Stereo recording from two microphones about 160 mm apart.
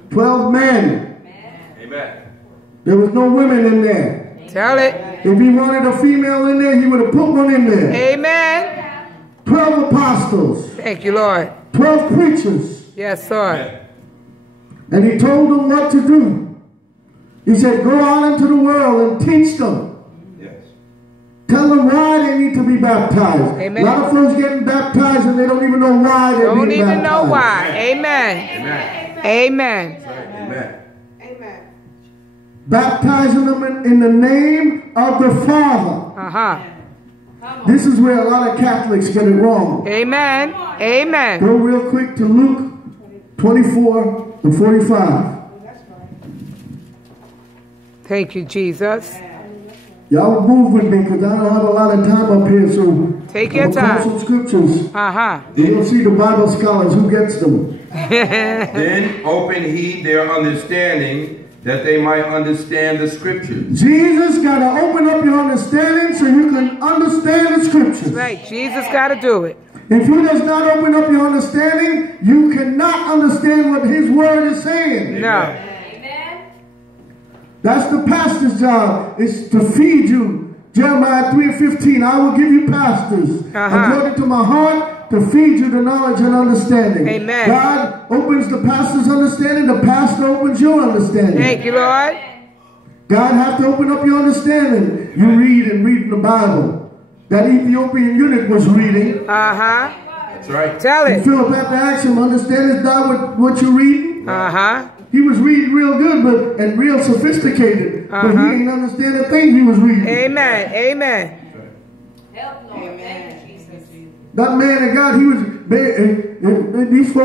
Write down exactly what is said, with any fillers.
Twelve men. Amen. There was no women in there. Tell it. If he wanted a female in there, he would have put one in there. Amen. Twelve apostles. Thank you, Lord. Twelve preachers. Yes, sir. And he told them what to do. He said, go out into the world and teach them. Tell them why they need to be baptized. Amen. A lot of folks getting baptized and they don't even know why they're don't being baptized. Don't even know why. Amen. Amen. Amen. Amen. Amen. Baptizing them in, in the name of the Father. Uh-huh. This is where a lot of Catholics get it wrong. Amen. Amen. Go real quick to Luke twenty-four and forty-five. Thank you, Jesus. Y'all move with me because I don't have a lot of time up here, so take your time. Some scriptures. Uh-huh. You'll see the Bible scholars who gets them. Then open he their understanding that they might understand the scriptures. Jesus got to open up your understanding so you can understand the scriptures. That's right. Jesus got to do it. If he does not open up your understanding, you cannot understand what his word is saying. No. That's the pastor's job, is to feed you. Jeremiah three fifteen, I will give you pastors, uh-huh. according to my heart, to feed you the knowledge and understanding. Amen. God opens the pastor's understanding, the pastor opens your understanding. Thank you, Lord. God has to open up your understanding. You read and read the Bible. That Ethiopian eunuch was reading. Uh-huh. That's right. Tell it. And Philip had to ask him, understand is that what, what you're reading? Uh-huh. He was reading real good but and real sophisticated. Uh-huh. But he didn't understand the thing he was reading. Amen. Amen. Help, Lord. Amen. Jesus. That man of God, he was, these folks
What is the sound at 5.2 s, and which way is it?
A man's voice, 30° right (ahead or behind).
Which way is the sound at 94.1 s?
30° right (ahead or behind).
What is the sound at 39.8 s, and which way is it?
A woman's voice, 10° right (ahead or behind).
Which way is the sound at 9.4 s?
30° right (ahead or behind).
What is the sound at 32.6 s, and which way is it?
A man's voice, 30° right (ahead or behind).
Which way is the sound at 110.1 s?
15° left (ahead or behind).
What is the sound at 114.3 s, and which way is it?
A man's voice, 30° right (ahead or behind).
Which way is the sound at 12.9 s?
Centre (ahead or behind).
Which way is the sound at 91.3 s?
5° left (ahead or behind).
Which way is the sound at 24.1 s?
30° right (ahead or behind).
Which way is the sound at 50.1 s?
30° right (ahead or behind).